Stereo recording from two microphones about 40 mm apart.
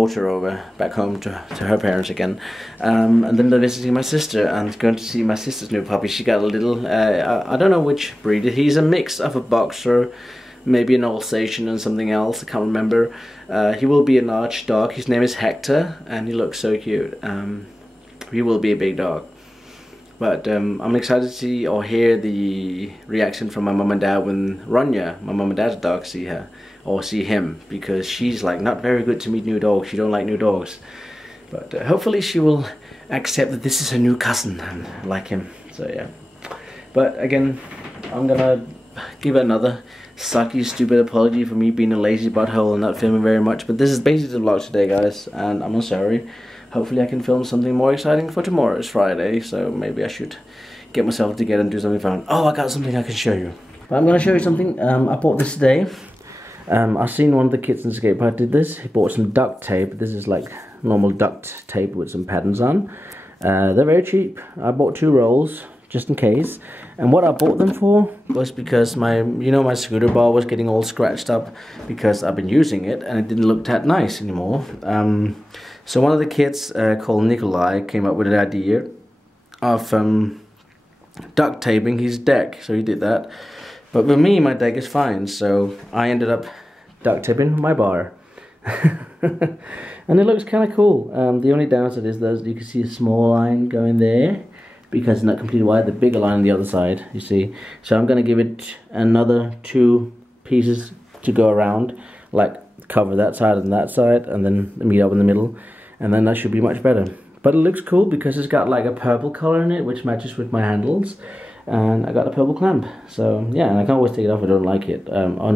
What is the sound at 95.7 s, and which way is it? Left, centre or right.
Speech, right.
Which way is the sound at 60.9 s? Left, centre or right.
Right.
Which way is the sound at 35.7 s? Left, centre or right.
Centre.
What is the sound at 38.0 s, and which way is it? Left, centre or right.
Speech, right.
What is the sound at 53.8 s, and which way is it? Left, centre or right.
Speech, left.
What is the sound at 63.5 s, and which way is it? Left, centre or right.
Speech, right.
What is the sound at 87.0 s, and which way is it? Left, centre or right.
Speech, right.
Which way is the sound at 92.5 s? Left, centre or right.
Right.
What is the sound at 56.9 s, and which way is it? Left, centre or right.
Speech, right.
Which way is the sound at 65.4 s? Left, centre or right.
Right.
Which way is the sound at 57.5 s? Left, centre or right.
Right.